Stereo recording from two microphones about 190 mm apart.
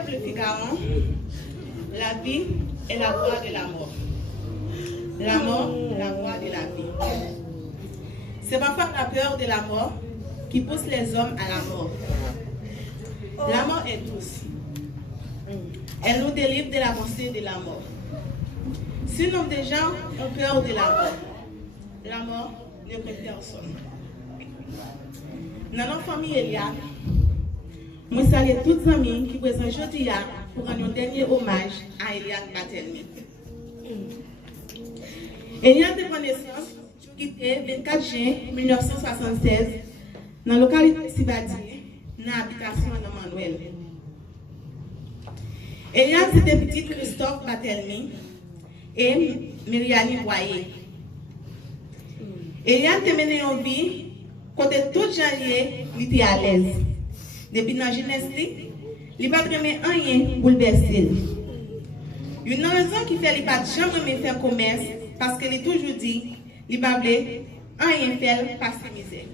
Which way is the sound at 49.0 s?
60° left (ahead or behind).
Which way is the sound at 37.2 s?
65° left (ahead or behind).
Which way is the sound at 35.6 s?
65° left (ahead or behind).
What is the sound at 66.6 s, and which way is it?
A woman's voice, 65° left (ahead or behind).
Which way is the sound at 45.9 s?
65° left (ahead or behind).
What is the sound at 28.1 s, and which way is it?
A man's voice, 65° left (ahead or behind).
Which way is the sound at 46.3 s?
65° left (ahead or behind).